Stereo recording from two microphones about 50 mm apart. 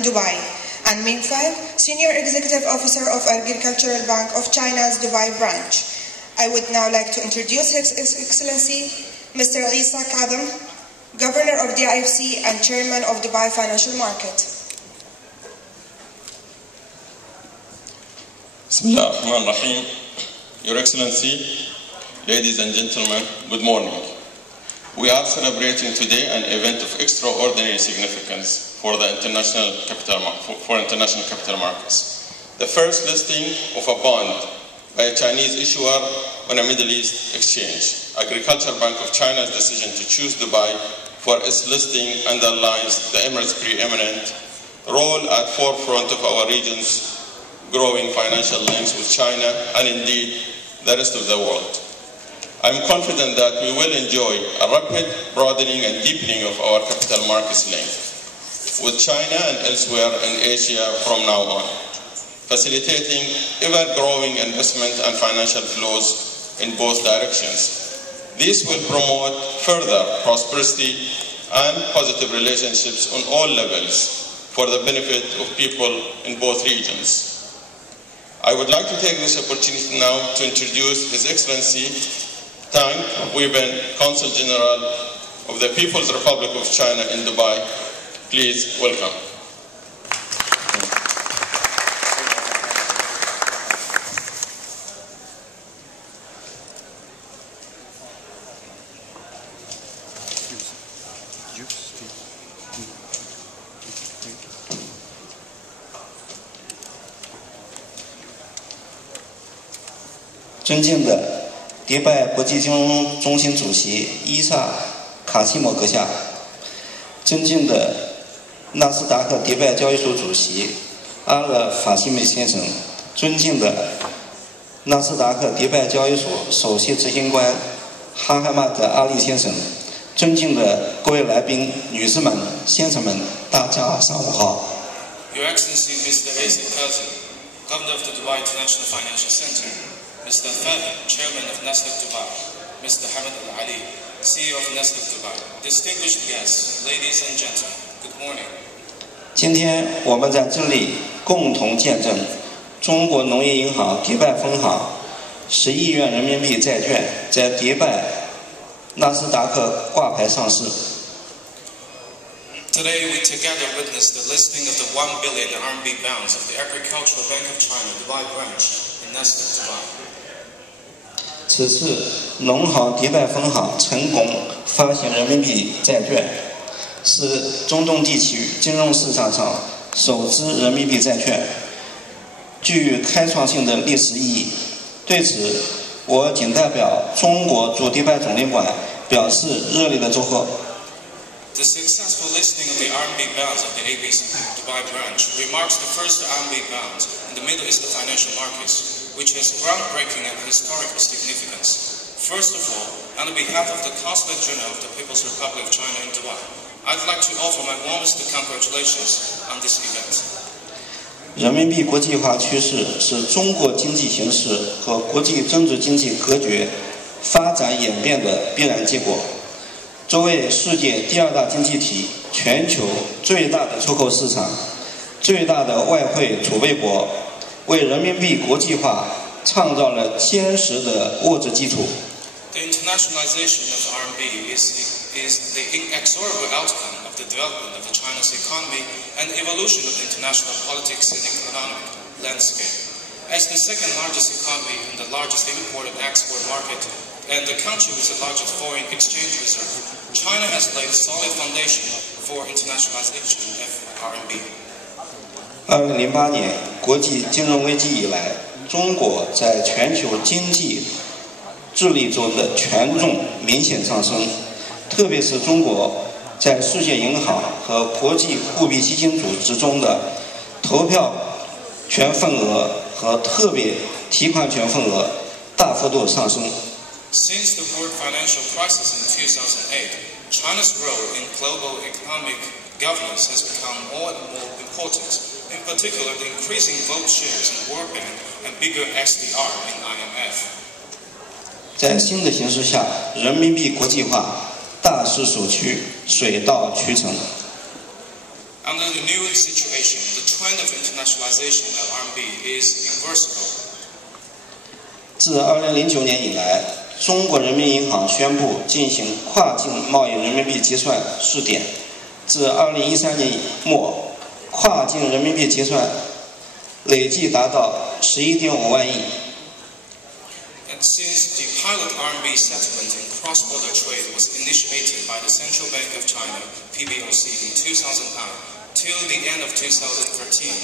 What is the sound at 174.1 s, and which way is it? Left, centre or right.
A man's voice, centre.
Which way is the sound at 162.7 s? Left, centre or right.
Centre.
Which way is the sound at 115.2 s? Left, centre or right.
Left.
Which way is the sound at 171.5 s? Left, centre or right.
Left.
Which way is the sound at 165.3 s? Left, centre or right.
Centre.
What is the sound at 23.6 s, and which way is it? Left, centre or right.
A man's voice, left.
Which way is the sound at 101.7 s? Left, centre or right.
Centre.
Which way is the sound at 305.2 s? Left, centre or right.
Left.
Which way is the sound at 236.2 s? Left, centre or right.
Left.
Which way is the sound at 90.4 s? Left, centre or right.
Right.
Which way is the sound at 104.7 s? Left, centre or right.
Left.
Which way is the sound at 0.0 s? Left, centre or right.
Left.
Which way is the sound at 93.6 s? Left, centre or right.
Right.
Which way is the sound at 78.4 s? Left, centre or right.
Left.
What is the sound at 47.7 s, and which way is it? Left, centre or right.
A man's voice, left.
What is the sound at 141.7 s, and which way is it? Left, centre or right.
Music, left.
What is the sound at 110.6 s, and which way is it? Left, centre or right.
A man's voice, centre.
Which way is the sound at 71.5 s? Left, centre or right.
Left.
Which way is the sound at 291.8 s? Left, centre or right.
Left.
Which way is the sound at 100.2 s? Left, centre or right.
Centre.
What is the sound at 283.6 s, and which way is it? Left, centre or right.
A man's voice, left.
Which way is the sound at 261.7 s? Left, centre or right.
Left.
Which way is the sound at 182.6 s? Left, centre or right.
Left.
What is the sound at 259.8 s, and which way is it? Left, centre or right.
A man's voice, left.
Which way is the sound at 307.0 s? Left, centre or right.
Left.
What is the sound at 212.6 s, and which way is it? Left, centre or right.
A man's voice, left.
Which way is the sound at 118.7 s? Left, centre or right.
Left.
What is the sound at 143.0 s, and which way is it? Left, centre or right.
A man's voice, left.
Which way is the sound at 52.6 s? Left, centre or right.
Left.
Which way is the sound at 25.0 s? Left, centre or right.
Left.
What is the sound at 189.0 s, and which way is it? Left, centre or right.
A man's voice, left.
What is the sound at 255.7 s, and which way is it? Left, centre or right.
A man's voice, left.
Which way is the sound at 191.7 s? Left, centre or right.
Centre.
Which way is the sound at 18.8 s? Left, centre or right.
Left.